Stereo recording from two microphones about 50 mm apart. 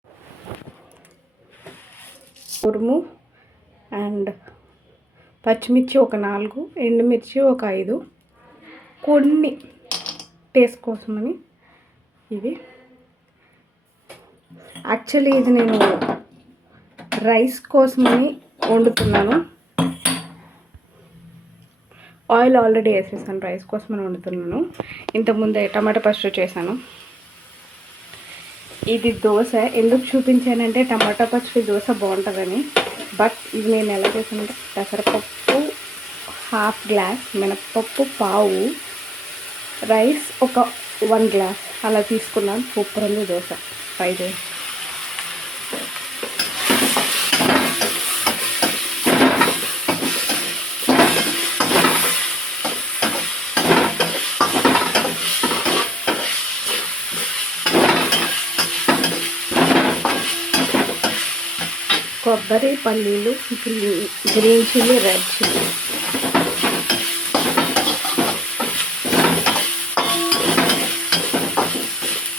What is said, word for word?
ఉరుము అండ్ పచ్చిమిర్చి ఒక నాలుగు, ఎండుమిర్చి ఒక ఐదు, కొన్ని టేస్ట్ కోసమని ఇవి. యాక్చువల్లీ ఇది నేను రైస్ కోసమని వండుతున్నాను. ఆయిల్ ఆల్రెడీ వేసేసాను, రైస్ కోసమని వండుతున్నాను. ఇంతకుముందే టమాటా పచ్చడి చేశాను. ఇది దోశ. ఎందుకు చూపించానంటే టమాటా పచ్చడి దోశ బాగుంటుందని. బట్ ఇది నేను ఎలా చేశానంటే పెసరపప్పు హాఫ్ గ్లాస్, మినప్పప్పు పావు, రైస్ ఒక వన్ గ్లాస్ అలా తీసుకున్నాను. సూపర్ ఉంది దోశ. ట్రై చేయండి. కొబ్బరి, పల్లీలు, green green chilli, red chilli.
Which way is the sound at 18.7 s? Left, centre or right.
Right.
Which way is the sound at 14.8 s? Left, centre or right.
Right.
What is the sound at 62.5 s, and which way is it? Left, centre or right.
Speech, right.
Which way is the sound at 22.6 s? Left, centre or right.
Right.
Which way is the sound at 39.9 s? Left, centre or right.
Right.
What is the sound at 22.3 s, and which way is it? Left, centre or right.
Speech, right.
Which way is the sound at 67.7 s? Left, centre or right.
Left.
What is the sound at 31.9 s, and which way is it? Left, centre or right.
Frying, centre.